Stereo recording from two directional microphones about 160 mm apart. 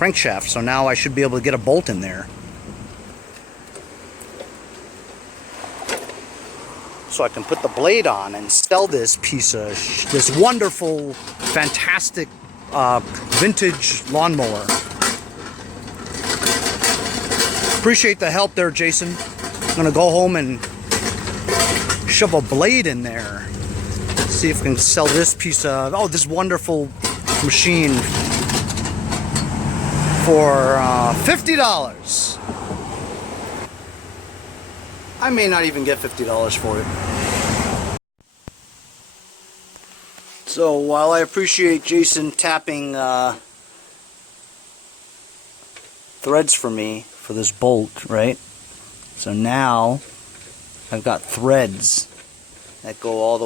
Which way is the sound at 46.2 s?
15° left (ahead or behind).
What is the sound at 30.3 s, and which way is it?
Speech, 5° right (ahead or behind).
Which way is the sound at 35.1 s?
25° left (ahead or behind).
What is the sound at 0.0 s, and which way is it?
Speech, 10° right (ahead or behind).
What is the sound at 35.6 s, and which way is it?
Speech, 25° left (ahead or behind).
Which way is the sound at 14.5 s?
Centre (ahead or behind).